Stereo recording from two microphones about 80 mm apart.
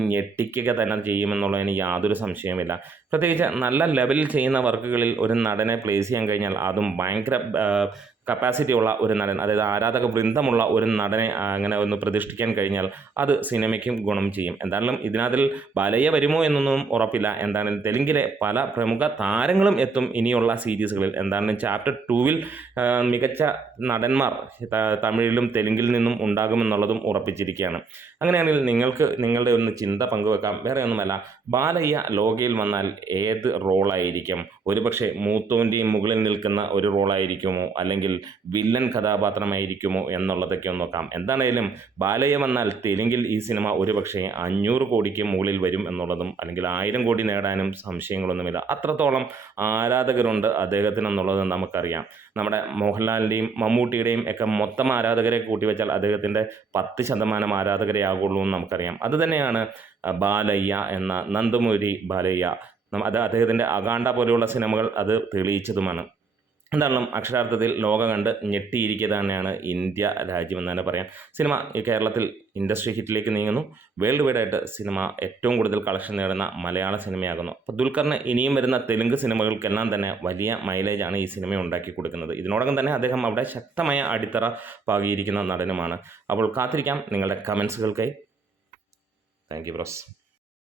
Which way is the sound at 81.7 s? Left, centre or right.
Right.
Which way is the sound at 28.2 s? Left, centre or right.
Right.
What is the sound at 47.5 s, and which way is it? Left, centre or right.
Speech, centre.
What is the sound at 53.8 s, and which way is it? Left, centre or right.
A man's voice, right.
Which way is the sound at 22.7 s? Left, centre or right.
Right.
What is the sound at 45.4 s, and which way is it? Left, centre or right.
A man's voice, right.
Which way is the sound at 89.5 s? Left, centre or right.
Right.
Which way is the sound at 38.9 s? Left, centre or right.
Right.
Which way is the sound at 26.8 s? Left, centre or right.
Right.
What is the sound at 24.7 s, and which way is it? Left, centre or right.
Speech, right.